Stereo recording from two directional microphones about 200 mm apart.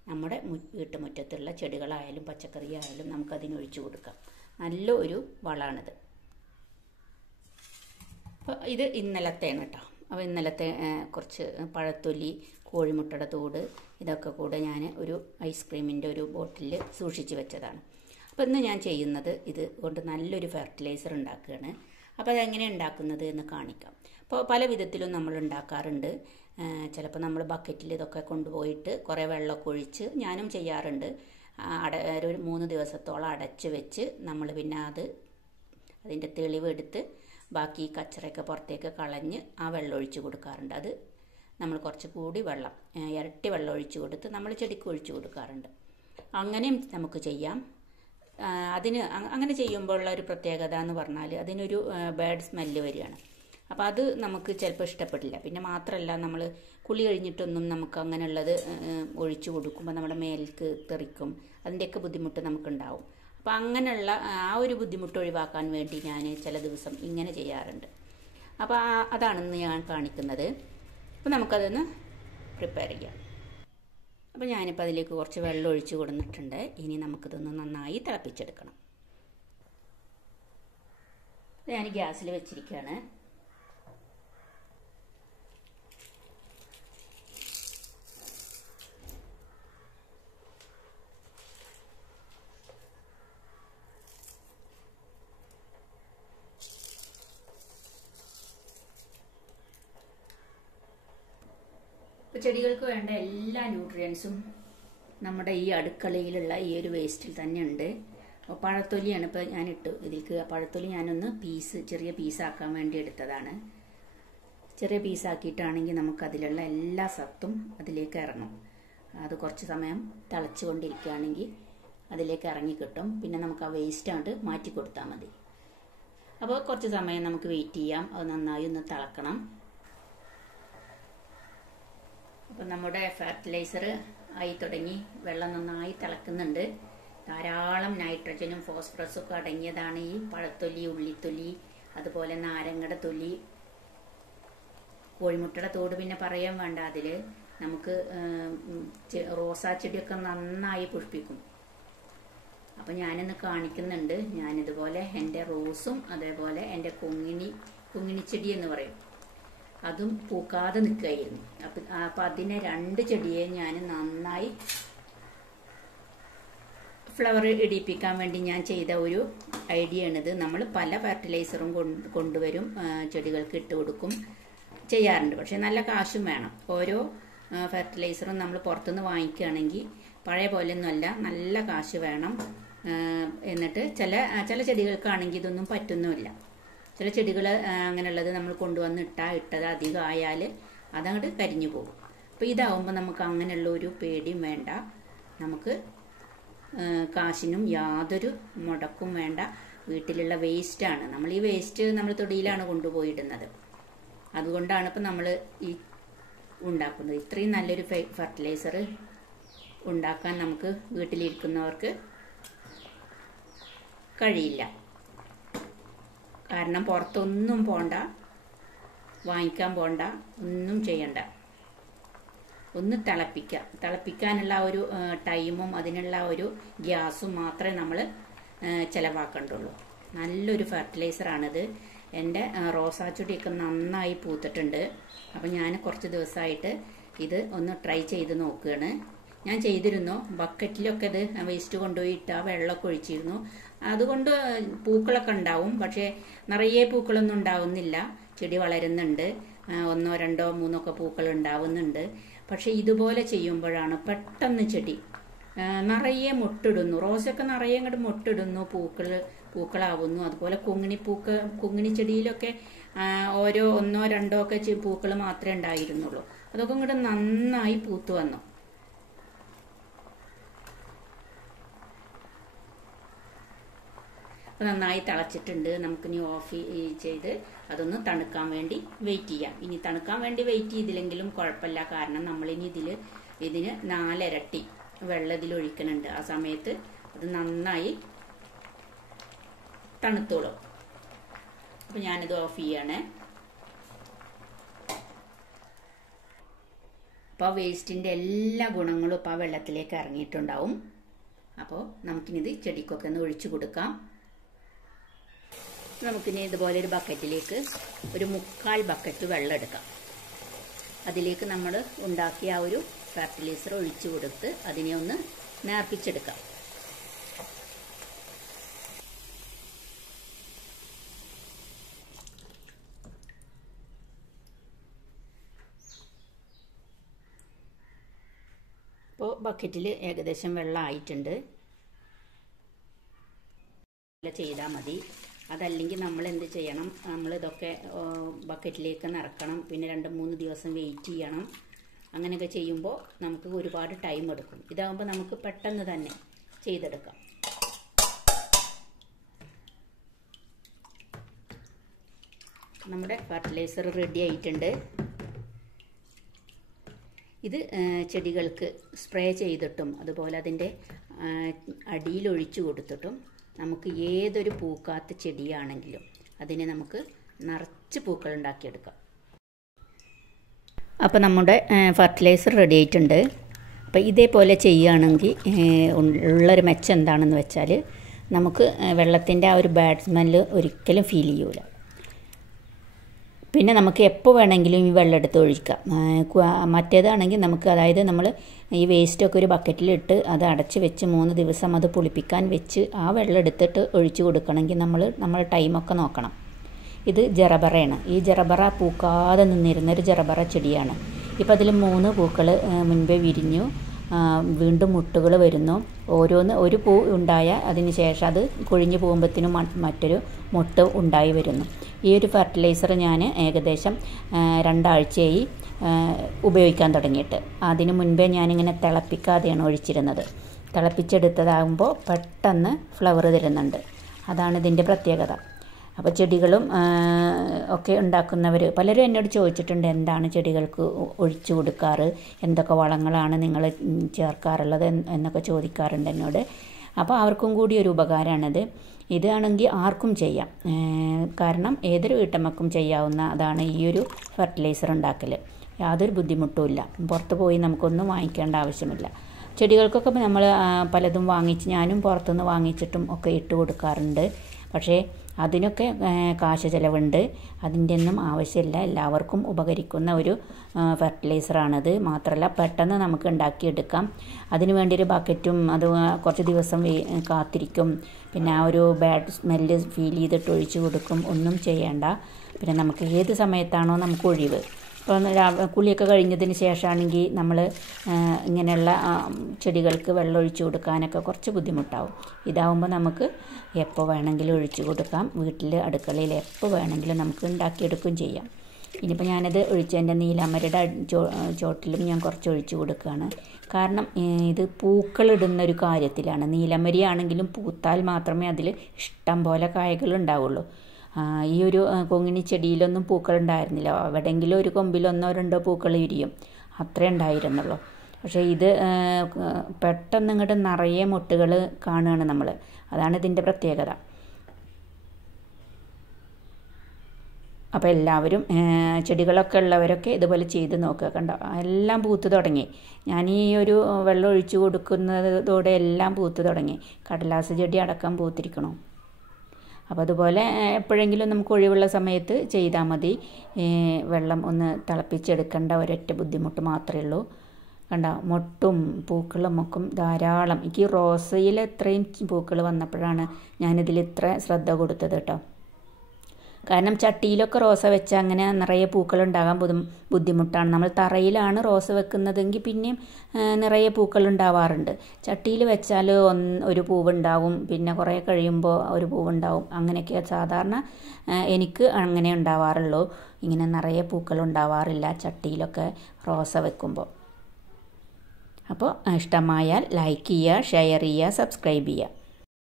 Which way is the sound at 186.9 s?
50° right (ahead or behind).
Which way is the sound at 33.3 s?
35° right (ahead or behind).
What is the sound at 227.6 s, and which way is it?
Speech, 50° right (ahead or behind).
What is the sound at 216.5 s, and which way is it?
Speech, 50° right (ahead or behind).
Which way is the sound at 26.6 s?
35° right (ahead or behind).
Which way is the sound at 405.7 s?
20° right (ahead or behind).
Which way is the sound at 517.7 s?
25° right (ahead or behind).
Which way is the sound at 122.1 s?
35° right (ahead or behind).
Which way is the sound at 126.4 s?
30° right (ahead or behind).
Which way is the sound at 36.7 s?
5° right (ahead or behind).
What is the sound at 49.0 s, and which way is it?
A woman's voice, 5° right (ahead or behind).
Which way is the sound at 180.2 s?
50° right (ahead or behind).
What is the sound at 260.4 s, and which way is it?
A woman's voice, 50° right (ahead or behind).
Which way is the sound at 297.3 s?
50° right (ahead or behind).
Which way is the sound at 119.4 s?
40° right (ahead or behind).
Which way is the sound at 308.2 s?
40° right (ahead or behind).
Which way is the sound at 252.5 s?
50° right (ahead or behind).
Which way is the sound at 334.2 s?
40° right (ahead or behind).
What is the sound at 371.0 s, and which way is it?
A woman's voice, 40° right (ahead or behind).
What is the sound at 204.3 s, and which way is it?
A woman's voice, 50° right (ahead or behind).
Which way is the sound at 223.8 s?
50° right (ahead or behind).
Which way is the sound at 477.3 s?
25° right (ahead or behind).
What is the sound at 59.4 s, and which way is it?
Speech, 35° right (ahead or behind).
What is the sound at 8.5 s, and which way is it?
A woman's voice, 35° right (ahead or behind).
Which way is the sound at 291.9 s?
30° right (ahead or behind).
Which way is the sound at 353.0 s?
50° right (ahead or behind).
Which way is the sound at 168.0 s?
50° right (ahead or behind).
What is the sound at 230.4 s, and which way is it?
Speech, 50° right (ahead or behind).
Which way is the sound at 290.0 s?
40° right (ahead or behind).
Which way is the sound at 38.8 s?
40° right (ahead or behind).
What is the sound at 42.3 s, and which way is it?
Speech, 5° right (ahead or behind).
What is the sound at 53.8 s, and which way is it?
Speech, 35° right (ahead or behind).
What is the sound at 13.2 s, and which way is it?
A woman's voice, 35° right (ahead or behind).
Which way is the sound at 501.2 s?
25° right (ahead or behind).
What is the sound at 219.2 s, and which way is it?
Speech, 50° right (ahead or behind).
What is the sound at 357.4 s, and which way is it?
Speech, 45° right (ahead or behind).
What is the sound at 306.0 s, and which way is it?
Speech, 40° right (ahead or behind).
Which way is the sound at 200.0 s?
50° right (ahead or behind).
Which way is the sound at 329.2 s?
30° right (ahead or behind).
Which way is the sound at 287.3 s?
40° right (ahead or behind).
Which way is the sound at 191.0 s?
50° right (ahead or behind).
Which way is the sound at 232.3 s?
50° right (ahead or behind).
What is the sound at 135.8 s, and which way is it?
Speech, 45° right (ahead or behind).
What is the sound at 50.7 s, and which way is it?
Speech, 35° right (ahead or behind).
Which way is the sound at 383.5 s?
30° right (ahead or behind).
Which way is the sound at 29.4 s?
35° right (ahead or behind).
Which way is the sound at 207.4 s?
50° right (ahead or behind).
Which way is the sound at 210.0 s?
55° right (ahead or behind).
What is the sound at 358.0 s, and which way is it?
A woman's voice, 50° right (ahead or behind).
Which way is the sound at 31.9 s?
35° right (ahead or behind).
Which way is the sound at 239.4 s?
50° right (ahead or behind).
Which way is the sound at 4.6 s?
35° right (ahead or behind).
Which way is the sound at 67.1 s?
40° right (ahead or behind).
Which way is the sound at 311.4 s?
40° right (ahead or behind).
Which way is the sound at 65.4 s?
5° right (ahead or behind).